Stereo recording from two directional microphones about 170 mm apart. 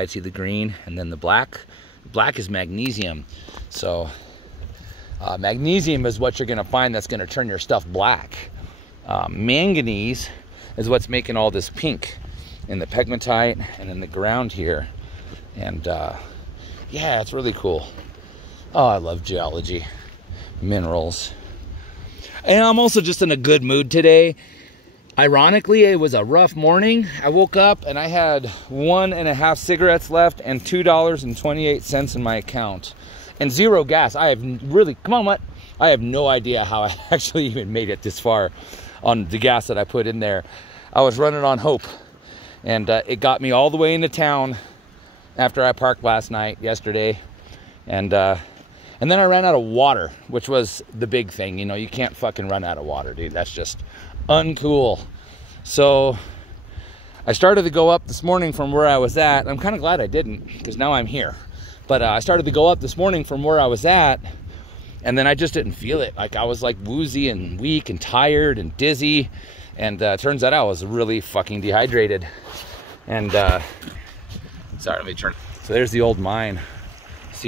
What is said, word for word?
I see the green and then the black. Black is magnesium. So uh, magnesium is what you're gonna find that's gonna turn your stuff black. Uh, manganese is what's making all this pink in the pegmatite and in the ground here. And uh, yeah, it's really cool. Oh, I love geology, minerals. And I'm also just in a good mood today. Ironically, it was a rough morning. I woke up and I had one and a half cigarettes left and two dollars and twenty-eight cents in my account and zero gas. I have really, come on, what? I have no idea how I actually even made it this far on the gas that I put in there. I was running on hope, and uh, it got me all the way into town after I parked last night, yesterday. And, uh, and then I ran out of water, which was the big thing. You know, you can't fucking run out of water, dude. That's just uncool. So I started to go up this morning from where I was at. I'm kind of glad I didn't, because now I'm here. But uh, I started to go up this morning from where I was at, and then I just didn't feel it. Like I was like woozy and weak and tired and dizzy. And uh, turns out I was really fucking dehydrated. And uh, sorry, let me turn. So there's the old mine.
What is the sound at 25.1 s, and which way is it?
Speech, 75° left (ahead or behind).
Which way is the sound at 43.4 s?
45° left (ahead or behind).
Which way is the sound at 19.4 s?
25° left (ahead or behind).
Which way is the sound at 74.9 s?
5° right (ahead or behind).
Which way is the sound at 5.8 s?
40° left (ahead or behind).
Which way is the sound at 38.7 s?
45° left (ahead or behind).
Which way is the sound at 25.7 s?
90° left.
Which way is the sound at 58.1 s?
20° left (ahead or behind).